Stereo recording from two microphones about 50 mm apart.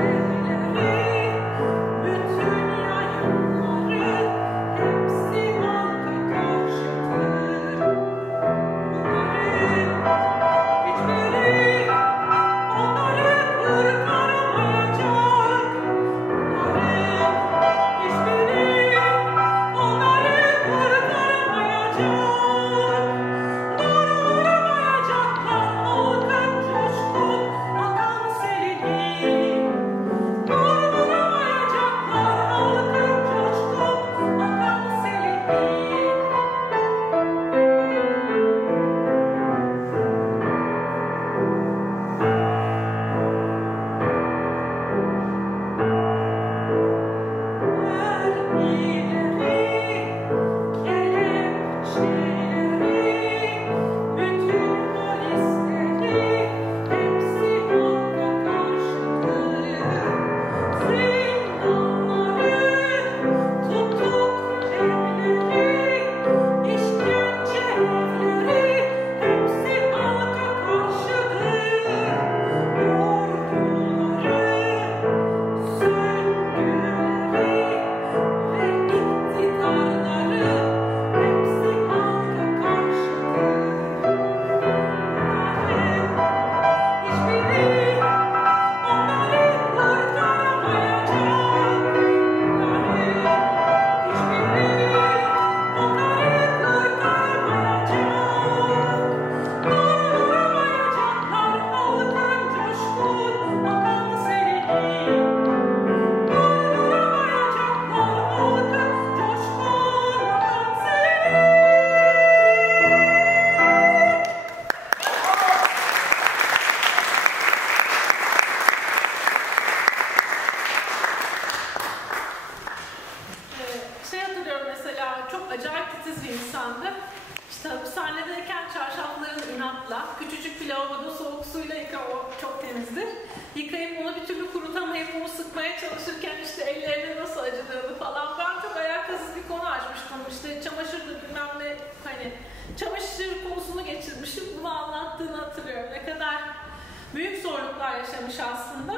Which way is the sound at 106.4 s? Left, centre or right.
Centre.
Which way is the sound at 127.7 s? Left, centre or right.
Centre.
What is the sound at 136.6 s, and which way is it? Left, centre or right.
A woman's voice, centre.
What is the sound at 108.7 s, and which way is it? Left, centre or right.
Music, centre.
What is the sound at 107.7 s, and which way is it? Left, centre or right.
Opera, centre.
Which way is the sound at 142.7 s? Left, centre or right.
Centre.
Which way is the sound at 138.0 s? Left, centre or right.
Centre.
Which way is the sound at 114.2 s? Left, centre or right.
Right.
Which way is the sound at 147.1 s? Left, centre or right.
Centre.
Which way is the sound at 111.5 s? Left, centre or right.
Centre.